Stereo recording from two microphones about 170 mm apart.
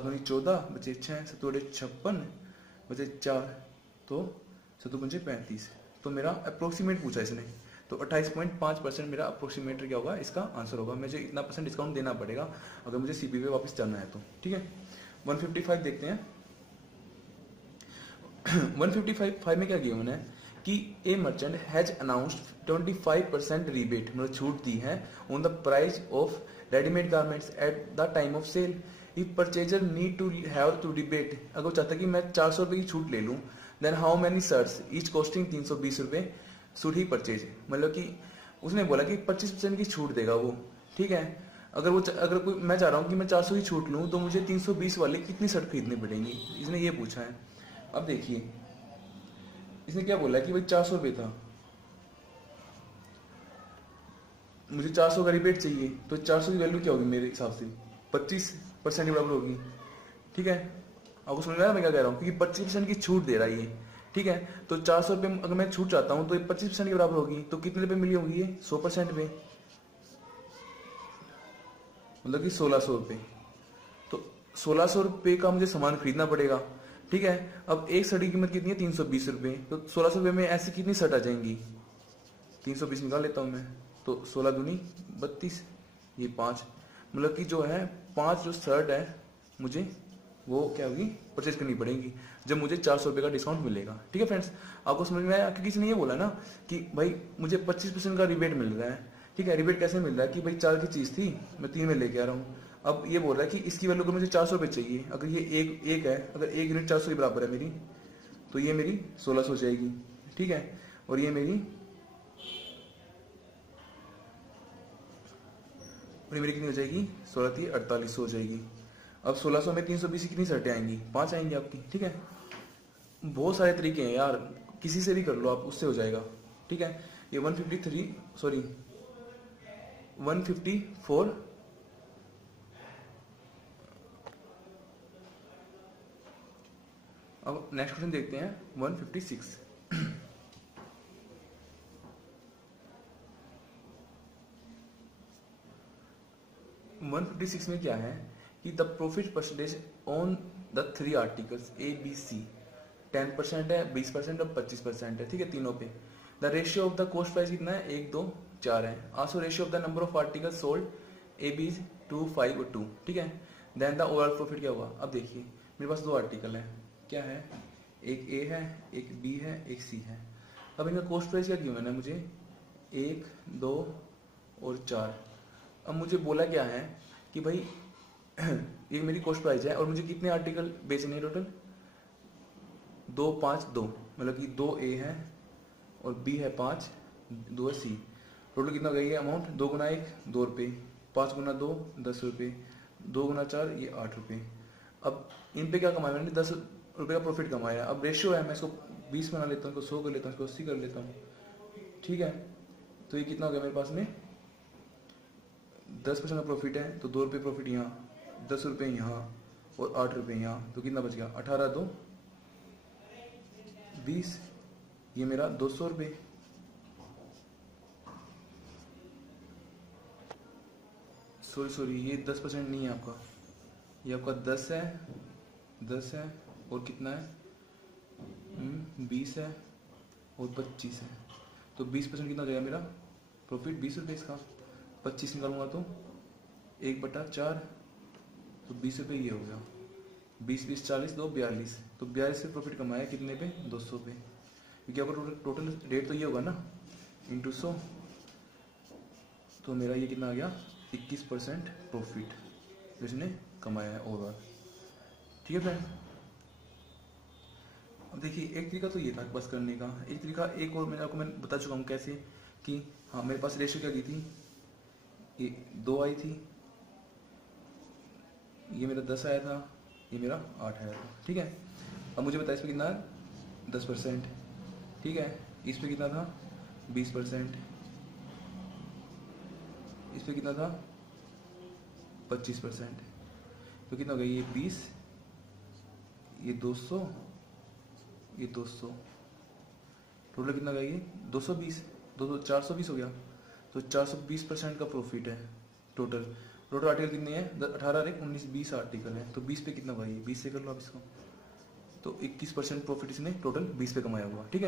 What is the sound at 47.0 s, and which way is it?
A man's voice, 15° right (ahead or behind).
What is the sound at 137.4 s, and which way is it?
Speech, 10° right (ahead or behind).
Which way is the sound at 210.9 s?
20° right (ahead or behind).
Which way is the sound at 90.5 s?
20° right (ahead or behind).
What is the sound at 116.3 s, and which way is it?
A man's voice, 20° right (ahead or behind).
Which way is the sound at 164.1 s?
15° right (ahead or behind).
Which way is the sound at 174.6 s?
20° right (ahead or behind).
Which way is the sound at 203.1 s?
25° right (ahead or behind).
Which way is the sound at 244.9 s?
20° right (ahead or behind).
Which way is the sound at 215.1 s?
20° right (ahead or behind).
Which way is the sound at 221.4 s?
20° right (ahead or behind).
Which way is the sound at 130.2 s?
20° right (ahead or behind).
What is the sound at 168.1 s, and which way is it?
Speech, 25° right (ahead or behind).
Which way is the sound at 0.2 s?
20° right (ahead or behind).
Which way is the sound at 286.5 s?
25° right (ahead or behind).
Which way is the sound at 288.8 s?
15° right (ahead or behind).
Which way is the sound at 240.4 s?
25° right (ahead or behind).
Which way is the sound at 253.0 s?
20° right (ahead or behind).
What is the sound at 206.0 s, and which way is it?
A man's voice, 25° right (ahead or behind).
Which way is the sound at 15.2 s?
20° right (ahead or behind).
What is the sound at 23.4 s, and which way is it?
A man's voice, 20° right (ahead or behind).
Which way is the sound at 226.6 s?
25° right (ahead or behind).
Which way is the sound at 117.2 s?
20° right (ahead or behind).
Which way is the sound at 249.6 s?
20° right (ahead or behind).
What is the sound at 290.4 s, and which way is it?
A man's voice, 25° right (ahead or behind).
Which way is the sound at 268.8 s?
25° right (ahead or behind).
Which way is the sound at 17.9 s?
25° right (ahead or behind).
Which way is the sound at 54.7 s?
20° right (ahead or behind).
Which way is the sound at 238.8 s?
25° right (ahead or behind).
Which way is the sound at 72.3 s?
25° right (ahead or behind).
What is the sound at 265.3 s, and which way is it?
A man's voice, 25° right (ahead or behind).